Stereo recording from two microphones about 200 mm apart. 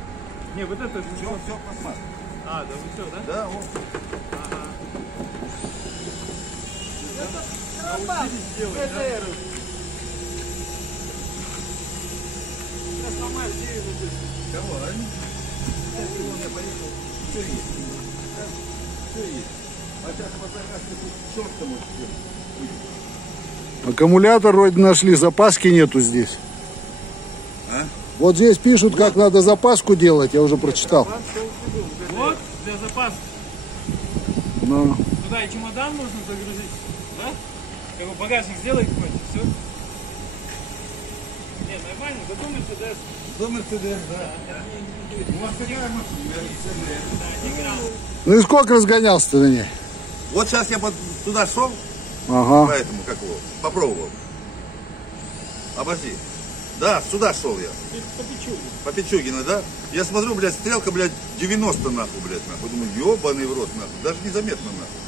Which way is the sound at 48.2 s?
20° left (ahead or behind).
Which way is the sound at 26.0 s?
15° left (ahead or behind).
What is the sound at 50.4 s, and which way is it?
A man's voice, 15° left (ahead or behind).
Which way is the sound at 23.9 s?
5° left (ahead or behind).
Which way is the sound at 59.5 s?
Centre (ahead or behind).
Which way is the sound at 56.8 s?
Centre (ahead or behind).